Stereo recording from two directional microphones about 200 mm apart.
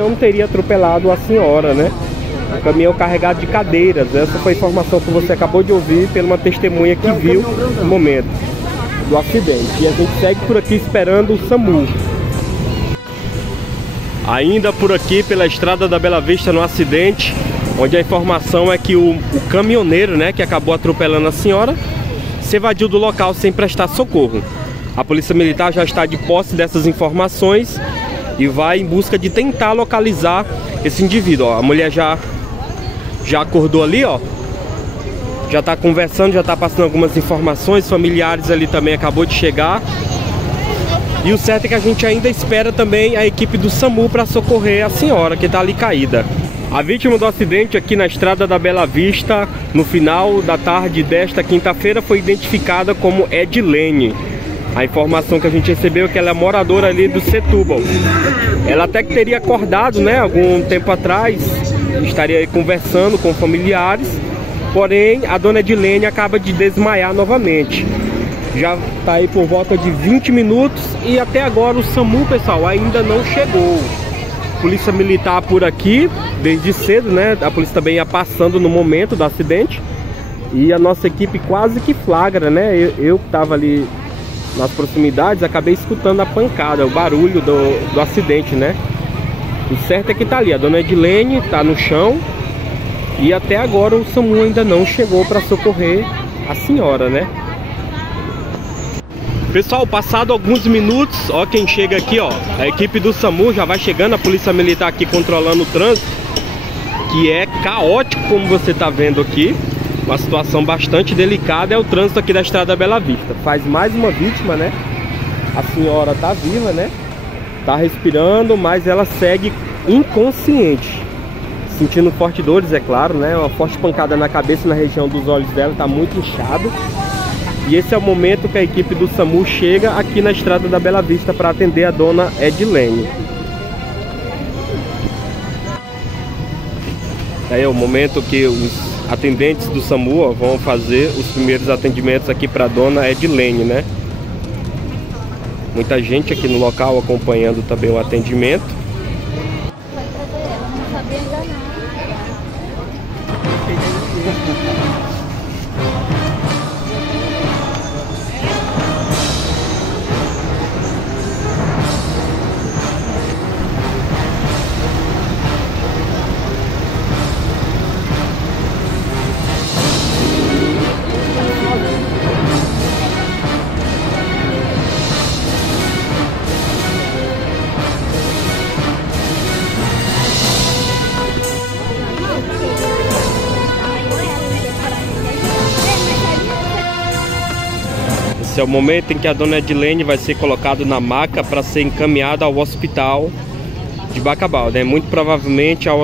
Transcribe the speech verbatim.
Não teria atropelado a senhora, né? O caminhão carregado de cadeiras. Essa foi a informação que você acabou de ouvir pela uma testemunha que viu no momento do acidente. E a gente segue por aqui esperando o SAMU. Ainda por aqui pela estrada da Bela Vista no acidente, onde a informação é que o, o caminhoneiro, né, que acabou atropelando a senhora, se evadiu do local sem prestar socorro. A Polícia Militar já está de posse dessas informações e vai em busca de tentar localizar esse indivíduo. Ó, a mulher já, já acordou ali, ó. Já está conversando, já está passando algumas informações. Familiares ali também acabou de chegar. E o certo é que a gente ainda espera também a equipe do SAMU para socorrer a senhora que está ali caída. A vítima do acidente aqui na estrada da Bela Vista, no final da tarde desta quinta-feira, foi identificada como Edilene. A informação que a gente recebeu é que ela é moradora ali do Setúbal. Ela até que teria acordado, né, algum tempo atrás, estaria aí conversando com familiares, porém a dona Edilene acaba de desmaiar novamente. Já está aí por volta de vinte minutos e até agora o SAMU, pessoal, ainda não chegou. Polícia Militar por aqui desde cedo, né? A polícia também ia passando no momento do acidente e a nossa equipe quase que flagra, né? Eu, eu que estava ali nas proximidades, acabei escutando a pancada, o barulho do, do acidente, né? O certo é que tá ali, a dona Edilene tá no chão e até agora o SAMU ainda não chegou para socorrer a senhora, né? Pessoal, passado alguns minutos, ó quem chega aqui, ó, a equipe do SAMU já vai chegando, a Polícia Militar aqui controlando o trânsito, que é caótico, como você tá vendo aqui. Uma situação bastante delicada é o trânsito aqui da estrada Bela Vista. Faz mais uma vítima, né? A senhora tá viva, né? Tá respirando, mas ela segue inconsciente, sentindo fortes dores, é claro, né? Uma forte pancada na cabeça, na região dos olhos dela, tá muito inchado. E esse é o momento que a equipe do SAMU chega aqui na estrada da Bela Vista para atender a dona Edilene. Aí é o momento que os atendentes do SAMU, ó, vão fazer os primeiros atendimentos aqui para a dona Edilene, né? Muita gente aqui no local acompanhando também o atendimento. Esse é o momento em que a dona Edilene vai ser colocada na maca para ser encaminhada ao hospital de Bacabal, né? Muito provavelmente ao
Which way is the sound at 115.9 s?
20° left (ahead or behind).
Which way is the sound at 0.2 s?
10° left (ahead or behind).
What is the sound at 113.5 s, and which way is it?
Speech, 15° left (ahead or behind).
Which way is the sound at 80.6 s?
10° left (ahead or behind).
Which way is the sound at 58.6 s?
Centre (ahead or behind).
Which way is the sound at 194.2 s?
5° left (ahead or behind).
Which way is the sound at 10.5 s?
5° left (ahead or behind).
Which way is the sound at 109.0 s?
Centre (ahead or behind).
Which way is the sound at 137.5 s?
5° right (ahead or behind).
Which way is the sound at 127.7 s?
5° left (ahead or behind).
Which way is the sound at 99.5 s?
5° right (ahead or behind).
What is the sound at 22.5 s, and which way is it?
Speech, centre (ahead or behind).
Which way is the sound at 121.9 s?
5° left (ahead or behind).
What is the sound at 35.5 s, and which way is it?
Speech, 5° left (ahead or behind).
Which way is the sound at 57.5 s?
30° right (ahead or behind).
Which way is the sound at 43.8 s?
Centre (ahead or behind).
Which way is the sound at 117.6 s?
20° left (ahead or behind).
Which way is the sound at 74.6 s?
Centre (ahead or behind).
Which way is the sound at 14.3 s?
Centre (ahead or behind).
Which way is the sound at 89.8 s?
10° left (ahead or behind).